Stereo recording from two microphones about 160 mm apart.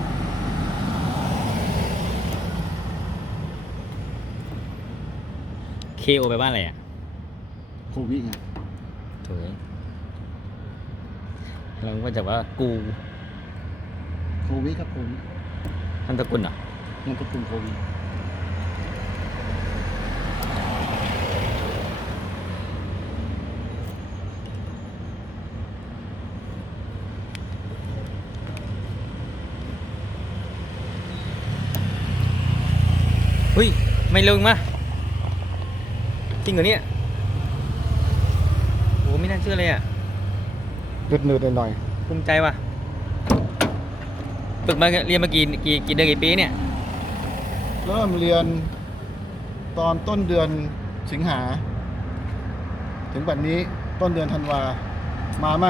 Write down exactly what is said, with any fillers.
เค โอ แปลว่าอะไรอ่ะโควิดไงถูกเราก็จะว่ากูโควิดครับผมนามสกุลเหรอนามสกุลโควิดเฮ้ยไม่ลงมาจริงเหรอเนี่ยโอ้ไม่น่าเชื่อเลยอ่ะนืดนืดหน่อยภูมิใจว่ะฝึกมาเรียนมากี่กี่กี่เดือนกี่ปีเนี่ยเริ่มเรียนตอนต้นเดือนสิงหาถึงบัดนี้ต้นเดือนธันวามามา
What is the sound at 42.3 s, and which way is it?
Speech, centre (ahead or behind).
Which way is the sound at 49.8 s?
5° left (ahead or behind).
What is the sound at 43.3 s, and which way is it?
Vehicle, 5° left (ahead or behind).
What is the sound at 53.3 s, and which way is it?
Speech, centre (ahead or behind).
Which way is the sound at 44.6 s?
5° left (ahead or behind).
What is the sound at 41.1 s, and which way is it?
Speech, 20° right (ahead or behind).